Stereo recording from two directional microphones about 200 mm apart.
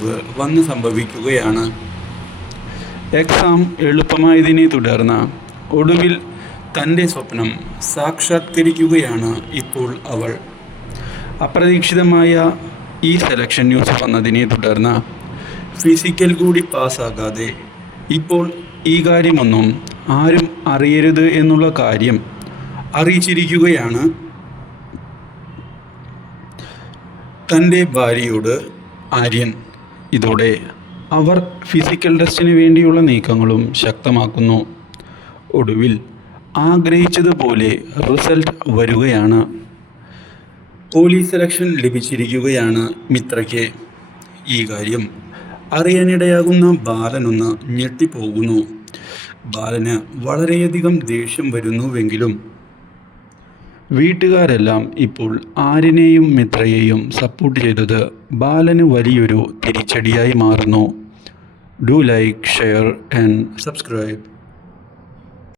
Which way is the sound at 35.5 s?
55° left (ahead or behind).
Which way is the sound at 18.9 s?
60° left (ahead or behind).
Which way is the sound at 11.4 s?
60° left (ahead or behind).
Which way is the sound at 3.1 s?
60° left (ahead or behind).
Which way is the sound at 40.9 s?
Centre (ahead or behind).